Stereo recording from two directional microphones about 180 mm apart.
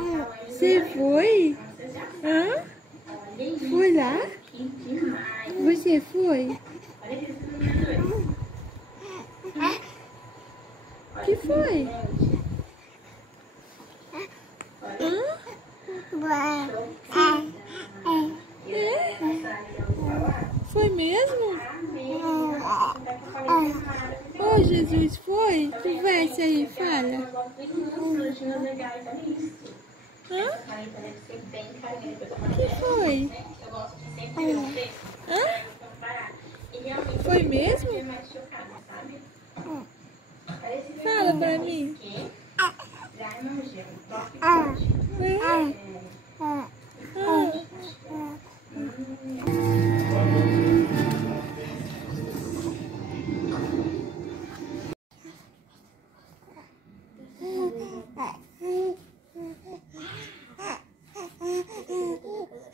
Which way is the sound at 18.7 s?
30° right (ahead or behind).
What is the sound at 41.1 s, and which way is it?
Speech, 30° right (ahead or behind).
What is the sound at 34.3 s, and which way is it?
A woman's voice, centre (ahead or behind).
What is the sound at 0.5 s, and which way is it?
A woman's voice, 20° right (ahead or behind).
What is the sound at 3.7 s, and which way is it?
A woman's voice, 15° right (ahead or behind).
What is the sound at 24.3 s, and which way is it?
Speech, 45° right (ahead or behind).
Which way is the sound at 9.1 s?
5° right (ahead or behind).